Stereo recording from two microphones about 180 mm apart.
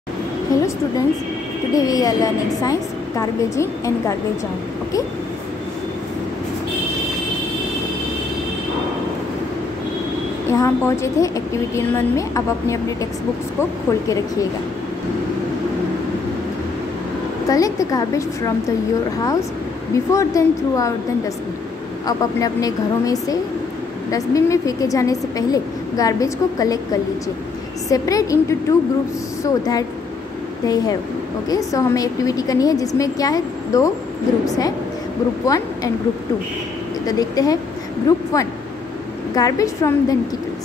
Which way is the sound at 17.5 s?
20° left (ahead or behind).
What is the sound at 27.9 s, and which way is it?
A woman's voice, 20° left (ahead or behind).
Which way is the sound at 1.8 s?
20° left (ahead or behind).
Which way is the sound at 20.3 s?
20° left (ahead or behind).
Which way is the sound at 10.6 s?
15° left (ahead or behind).